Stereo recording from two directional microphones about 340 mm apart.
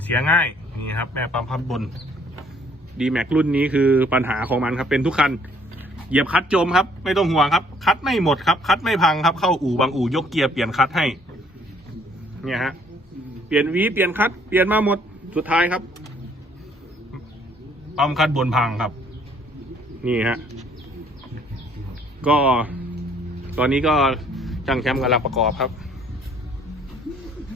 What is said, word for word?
เสียง่ายนี่ครับแม่ปั๊มพับบน ดี แม็ก รุ่นนี้คือปัญหาของมันครับเป็นทุกคันเหยียบคัดจมครับไม่ต้องห่วงครับคัดไม่หมดครับคัดไม่พังครับเข้าอู่บางอู่ยกเกียร์เปลี่ยนคัดให้เนี่ยฮะเปลี่ยนวีเปลี่ยนคัดเปลี่ยนมาหมดสุดท้ายครับปั๊มคัดบนพังครับนี่ฮะก็ตอนนี้ก็ช่างแชมป์กำลังประกอบครับ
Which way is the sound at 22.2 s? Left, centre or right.
Centre.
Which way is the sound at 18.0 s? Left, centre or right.
Centre.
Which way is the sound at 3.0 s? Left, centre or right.
Centre.